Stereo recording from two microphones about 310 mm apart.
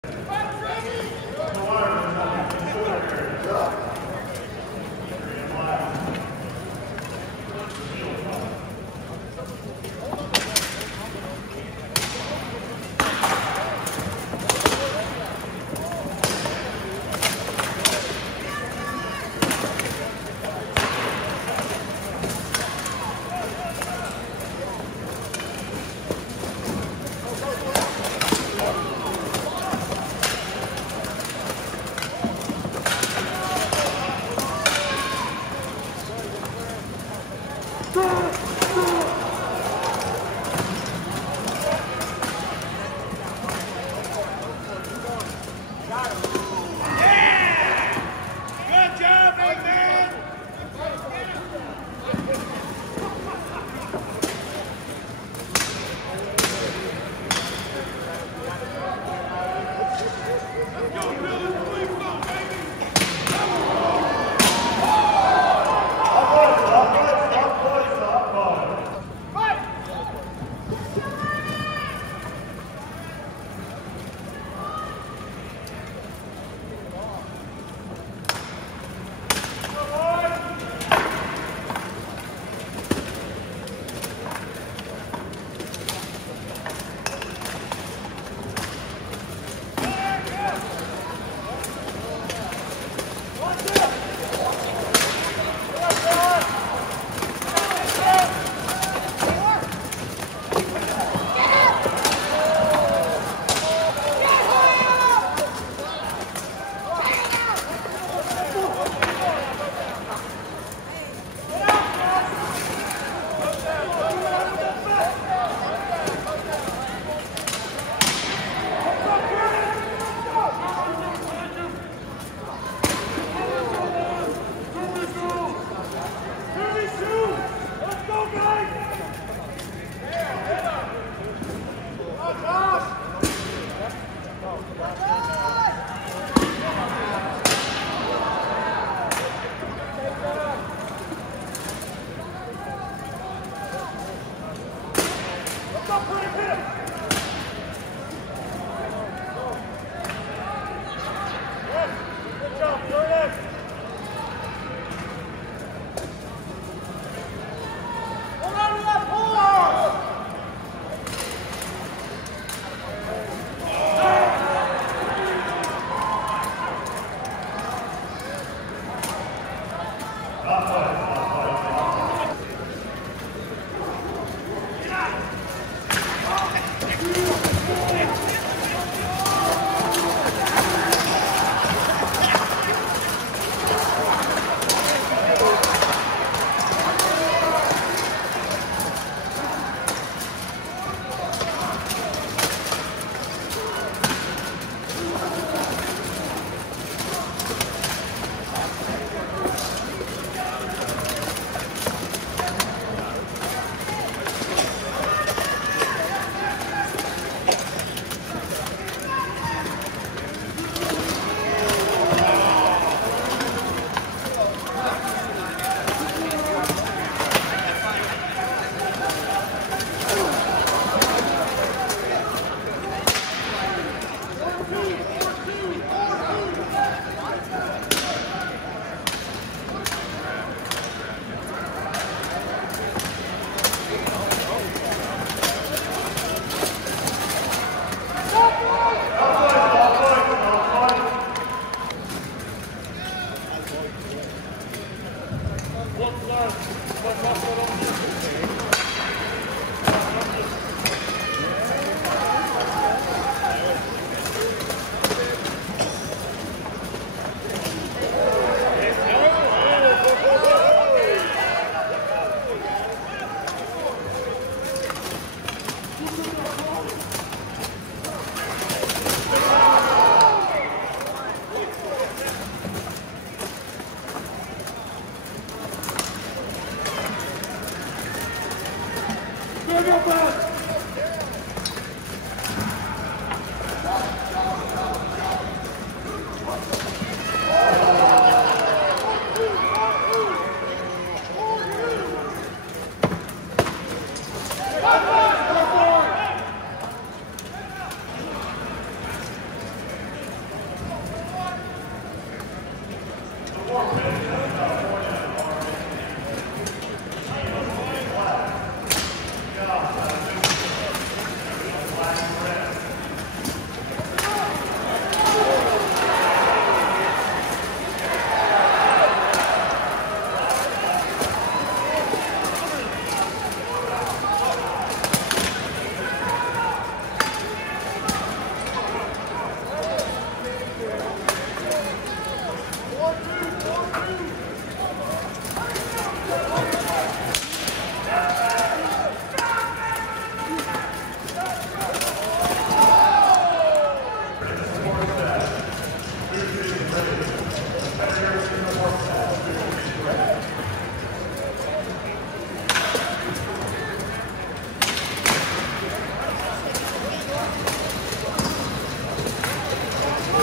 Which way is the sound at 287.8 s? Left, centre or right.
Right.